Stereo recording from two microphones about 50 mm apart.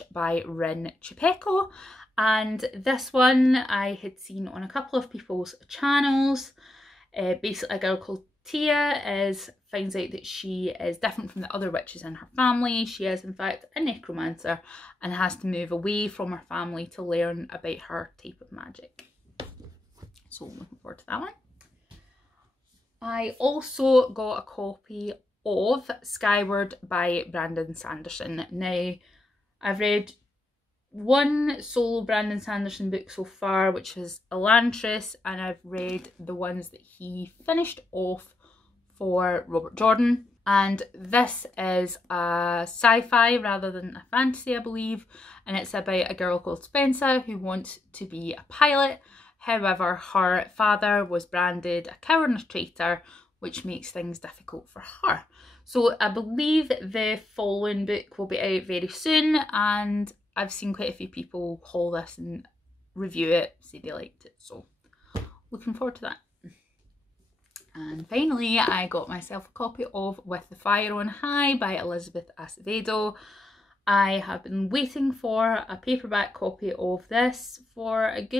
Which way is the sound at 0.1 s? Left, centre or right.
Left.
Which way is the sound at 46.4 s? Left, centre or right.
Left.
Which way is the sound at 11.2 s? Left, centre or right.
Left.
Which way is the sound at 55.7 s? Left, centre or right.
Centre.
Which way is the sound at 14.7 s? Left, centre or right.
Left.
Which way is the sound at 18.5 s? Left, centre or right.
Left.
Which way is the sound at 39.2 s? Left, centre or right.
Left.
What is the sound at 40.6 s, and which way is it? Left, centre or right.
Speech, left.